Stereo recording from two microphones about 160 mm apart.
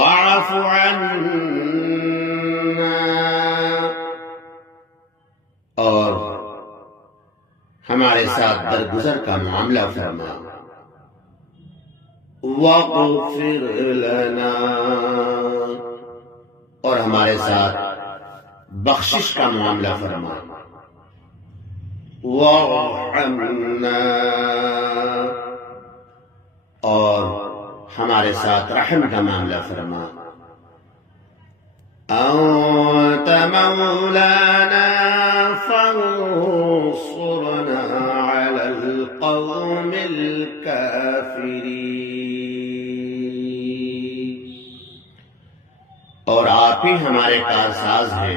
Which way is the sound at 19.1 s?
15° left (ahead or behind).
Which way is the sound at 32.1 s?
45° left (ahead or behind).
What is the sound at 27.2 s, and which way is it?
Mantra, 15° left (ahead or behind).